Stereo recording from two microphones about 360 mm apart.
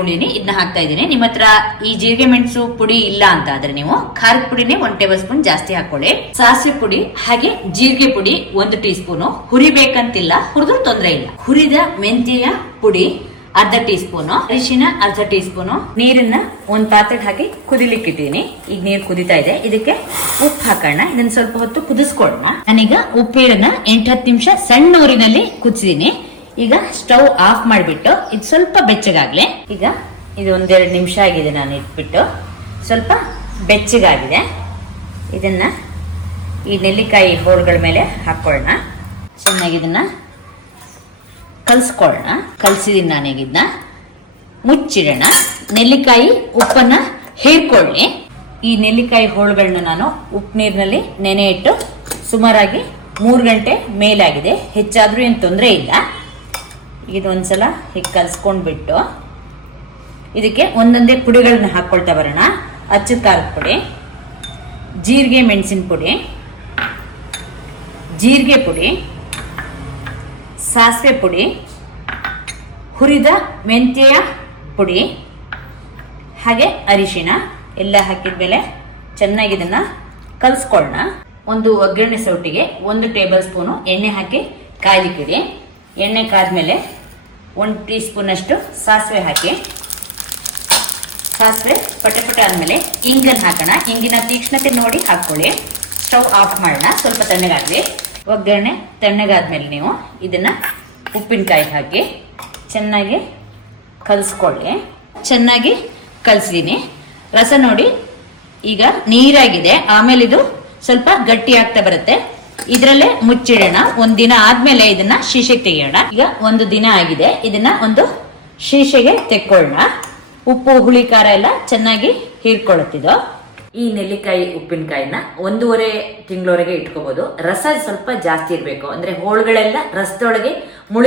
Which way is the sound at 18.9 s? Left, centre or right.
Right.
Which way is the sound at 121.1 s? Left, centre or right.
Centre.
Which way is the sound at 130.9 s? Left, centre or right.
Centre.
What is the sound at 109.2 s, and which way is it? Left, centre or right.
A woman's voice, centre.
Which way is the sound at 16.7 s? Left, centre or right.
Right.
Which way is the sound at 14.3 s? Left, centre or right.
Centre.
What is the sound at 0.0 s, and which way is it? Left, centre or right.
A woman's voice, centre.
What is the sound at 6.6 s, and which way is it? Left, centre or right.
A woman's voice, centre.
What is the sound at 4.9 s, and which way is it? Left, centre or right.
A woman's voice, centre.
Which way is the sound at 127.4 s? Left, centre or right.
Centre.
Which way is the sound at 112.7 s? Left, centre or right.
Centre.